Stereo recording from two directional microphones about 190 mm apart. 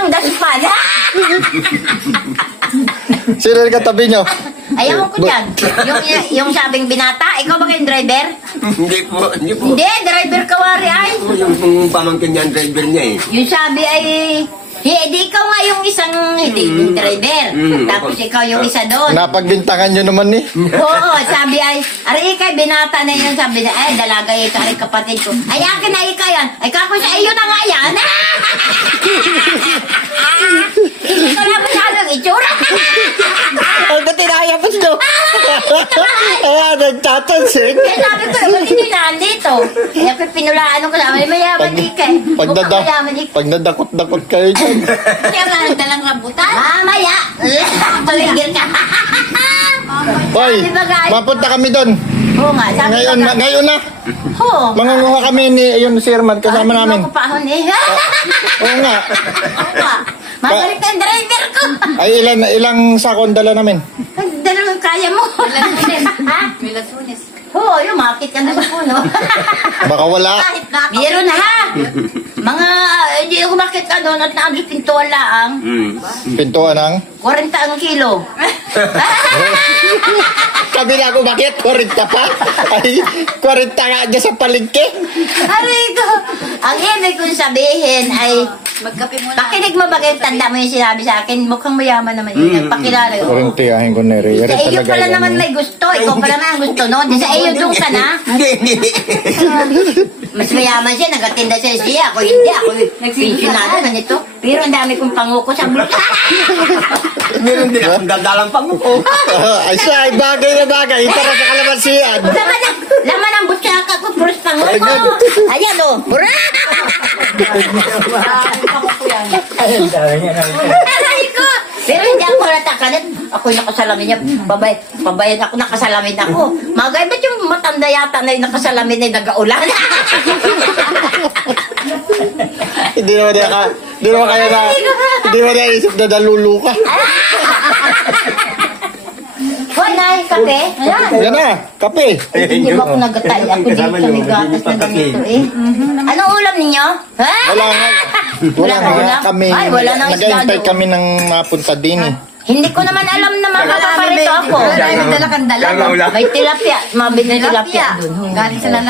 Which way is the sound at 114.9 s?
20° right (ahead or behind).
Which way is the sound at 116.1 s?
55° right (ahead or behind).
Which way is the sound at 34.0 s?
30° right (ahead or behind).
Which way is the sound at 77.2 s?
Centre (ahead or behind).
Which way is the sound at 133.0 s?
30° right (ahead or behind).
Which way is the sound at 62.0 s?
40° right (ahead or behind).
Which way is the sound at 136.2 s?
40° right (ahead or behind).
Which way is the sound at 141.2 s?
35° right (ahead or behind).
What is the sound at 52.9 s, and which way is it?
Speech, 40° right (ahead or behind).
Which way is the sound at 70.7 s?
Centre (ahead or behind).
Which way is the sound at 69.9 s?
40° right (ahead or behind).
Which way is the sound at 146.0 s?
10° right (ahead or behind).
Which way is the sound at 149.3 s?
40° right (ahead or behind).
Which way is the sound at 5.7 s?
Centre (ahead or behind).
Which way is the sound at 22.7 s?
5° right (ahead or behind).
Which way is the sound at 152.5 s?
5° right (ahead or behind).